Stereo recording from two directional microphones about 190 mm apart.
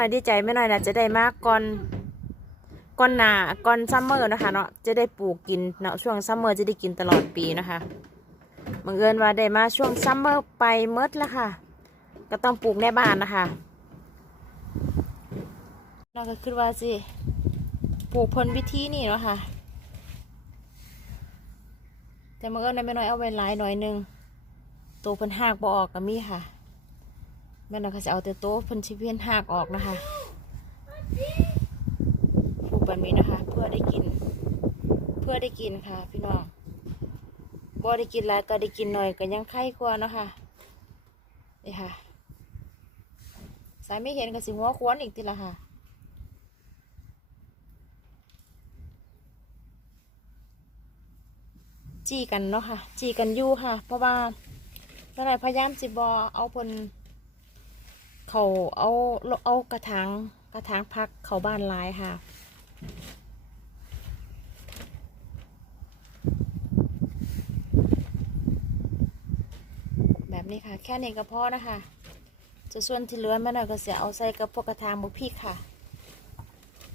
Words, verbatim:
ดีใจไม่น้อยนะจะได้มากก่อนก่อนหนาก่อนซัมเมอร์นะคะเนาะจะได้ปลูกกินเนาะช่วงซัมเมอร์จะได้กินตลอดปีนะคะบังเอิญว่าได้มาช่วงซัมเมอร์ไปเมิดแล้วค่ะก็ต้องปลูกในบ้านนะคะเราก็คิดว่าสิปลูกพ้นวิธีนี่เนาะค่ะแต่บังเอิญในไม่น้อยเอาไว้หลายหน่อยนึงโตเพิ่นหักบ่ออกก็มีค่ะแม่เราก็จะเอาแต่โตเพิ่นชิเพี้ยนหักออกนะคะปลูกแบบนี้นะคะเพื่อได้กินเพื่อได้กินค่ะพี่น้องบ่ได้กินแล้วก็ได้กินหน่อยก็ยังไข้กว่าเนาะค่ะนี่ค่ะสายไม่เห็นก็สิหัวควนอีกทีละค่ะจี้กันเนาะค่ะจี้กันอยู่ค่ะเพราะว่าเมื่อไรพยายามสิบอเอาพนเขาเอาเอากระถางกระถางพักเขาบ้านลายค่ะแบบนี้ค่ะแค่นี้ก็พอนะคะจะส่วนที่เหลือแม่หน่อยก็เสียเอาใส่กับพวกกระถางบุกพีกค่ะ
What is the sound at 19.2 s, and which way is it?
Speech, 35° left (ahead or behind).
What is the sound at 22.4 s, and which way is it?
Speech, 40° left (ahead or behind).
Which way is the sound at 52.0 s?
35° left (ahead or behind).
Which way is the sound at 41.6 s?
35° left (ahead or behind).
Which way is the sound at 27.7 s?
40° left (ahead or behind).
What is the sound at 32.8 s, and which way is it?
Speech, 35° left (ahead or behind).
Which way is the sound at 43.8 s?
40° left (ahead or behind).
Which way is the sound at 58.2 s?
40° left (ahead or behind).